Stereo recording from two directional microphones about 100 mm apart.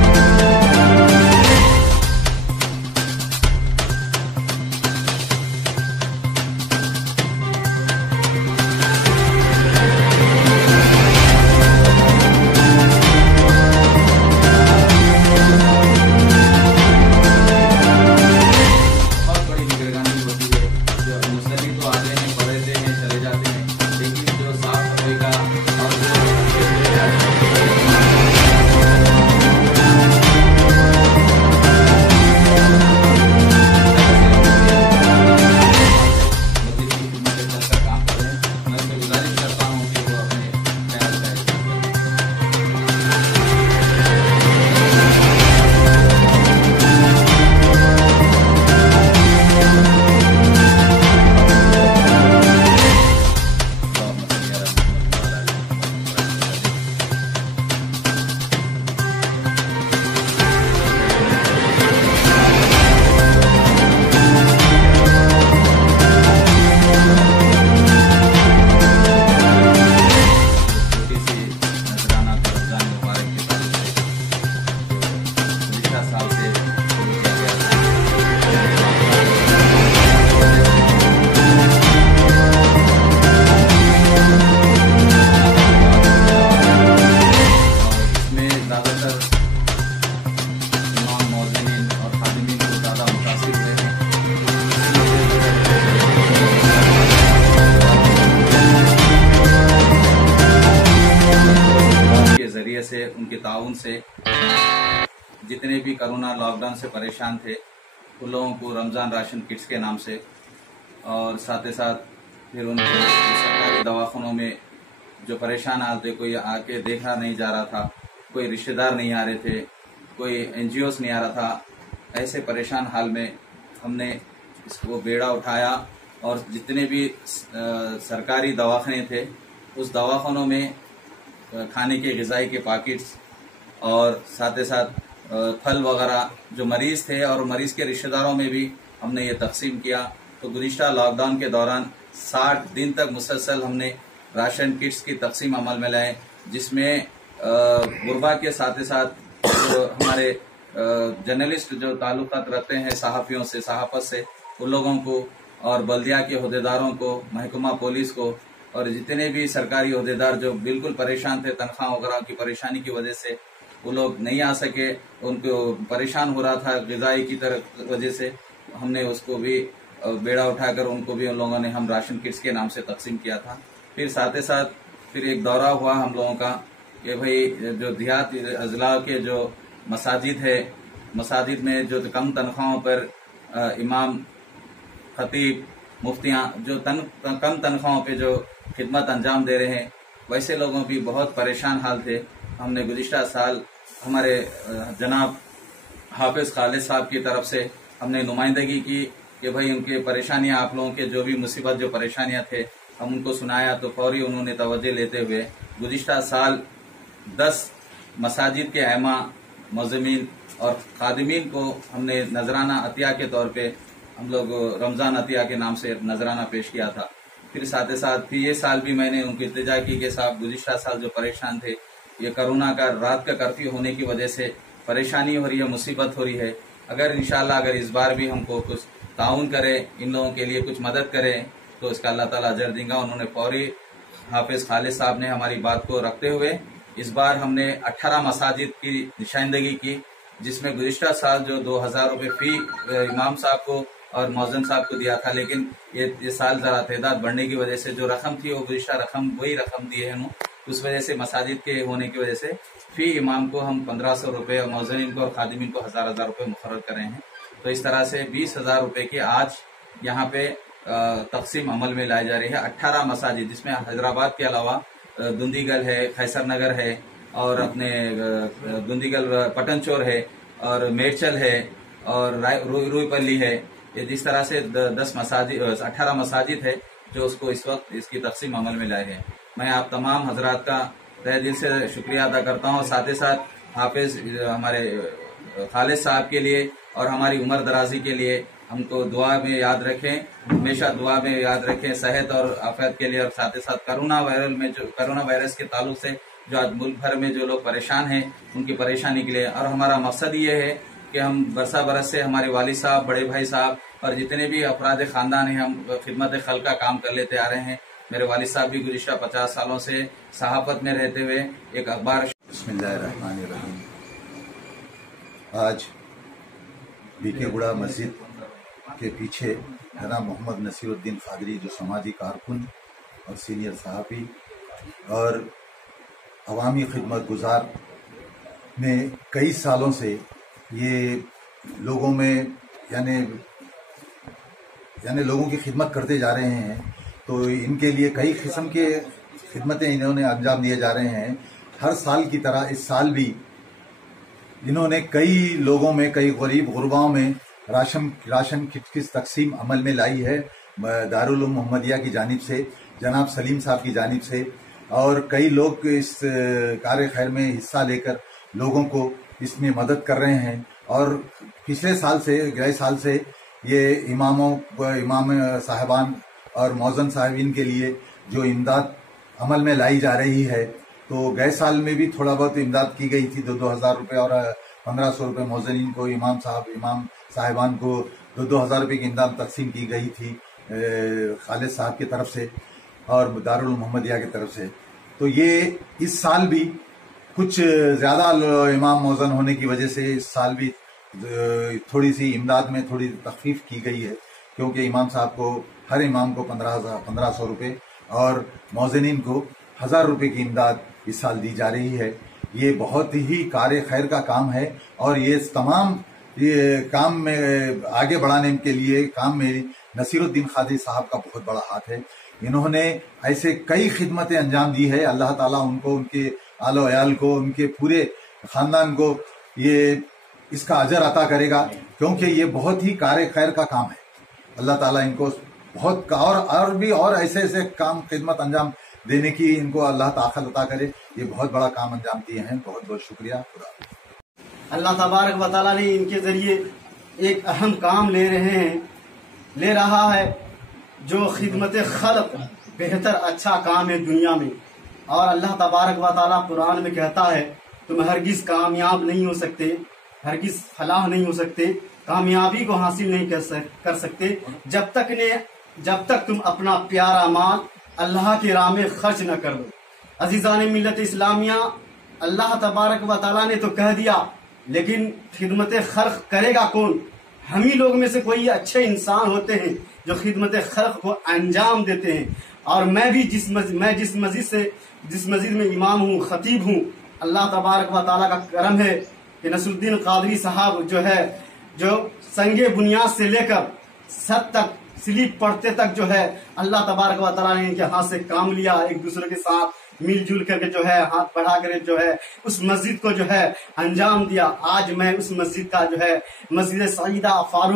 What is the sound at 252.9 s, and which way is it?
A man's voice, 25° left (ahead or behind).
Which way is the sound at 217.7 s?
30° left (ahead or behind).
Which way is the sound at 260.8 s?
25° left (ahead or behind).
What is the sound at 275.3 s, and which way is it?
A man's voice, 30° left (ahead or behind).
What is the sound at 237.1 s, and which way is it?
A man's voice, 35° left (ahead or behind).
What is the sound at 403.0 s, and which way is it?
Speech, 25° left (ahead or behind).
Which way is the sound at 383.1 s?
25° left (ahead or behind).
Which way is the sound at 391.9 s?
15° left (ahead or behind).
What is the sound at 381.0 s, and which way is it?
Speech, 25° left (ahead or behind).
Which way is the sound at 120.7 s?
30° left (ahead or behind).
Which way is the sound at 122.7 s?
40° left (ahead or behind).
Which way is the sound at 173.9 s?
25° left (ahead or behind).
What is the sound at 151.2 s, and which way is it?
A man's voice, 30° left (ahead or behind).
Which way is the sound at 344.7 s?
25° left (ahead or behind).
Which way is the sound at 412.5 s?
20° left (ahead or behind).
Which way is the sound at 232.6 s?
40° left (ahead or behind).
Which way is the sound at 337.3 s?
25° left (ahead or behind).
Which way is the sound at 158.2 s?
30° left (ahead or behind).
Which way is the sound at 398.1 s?
25° left (ahead or behind).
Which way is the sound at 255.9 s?
25° left (ahead or behind).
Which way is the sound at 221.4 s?
35° left (ahead or behind).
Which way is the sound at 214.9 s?
30° left (ahead or behind).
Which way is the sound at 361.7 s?
30° left (ahead or behind).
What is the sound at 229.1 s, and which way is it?
A man's voice, 40° left (ahead or behind).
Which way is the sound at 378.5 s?
25° left (ahead or behind).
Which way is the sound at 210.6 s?
30° left (ahead or behind).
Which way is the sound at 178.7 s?
30° left (ahead or behind).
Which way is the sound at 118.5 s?
30° left (ahead or behind).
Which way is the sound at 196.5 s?
30° left (ahead or behind).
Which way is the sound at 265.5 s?
30° left (ahead or behind).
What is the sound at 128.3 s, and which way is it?
A man's voice, 30° left (ahead or behind).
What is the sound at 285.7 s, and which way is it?
A man's voice, 30° left (ahead or behind).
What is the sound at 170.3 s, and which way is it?
A man's voice, 35° left (ahead or behind).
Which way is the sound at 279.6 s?
25° left (ahead or behind).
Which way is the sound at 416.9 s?
20° left (ahead or behind).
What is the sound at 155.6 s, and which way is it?
Speech, 30° left (ahead or behind).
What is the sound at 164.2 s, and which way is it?
Speech, 30° left (ahead or behind).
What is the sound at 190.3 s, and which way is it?
A man's voice, 30° left (ahead or behind).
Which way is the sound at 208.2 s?
35° left (ahead or behind).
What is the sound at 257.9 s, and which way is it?
A man's voice, 30° left (ahead or behind).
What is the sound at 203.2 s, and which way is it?
Speech, 30° left (ahead or behind).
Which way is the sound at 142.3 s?
30° left (ahead or behind).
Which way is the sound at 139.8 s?
30° left (ahead or behind).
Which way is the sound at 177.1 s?
25° left (ahead or behind).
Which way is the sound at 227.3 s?
35° left (ahead or behind).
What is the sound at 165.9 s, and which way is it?
A man's voice, 25° left (ahead or behind).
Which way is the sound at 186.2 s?
30° left (ahead or behind).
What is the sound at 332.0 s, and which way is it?
A man's voice, 25° left (ahead or behind).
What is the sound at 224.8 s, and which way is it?
A man's voice, 35° left (ahead or behind).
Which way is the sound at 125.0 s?
35° left (ahead or behind).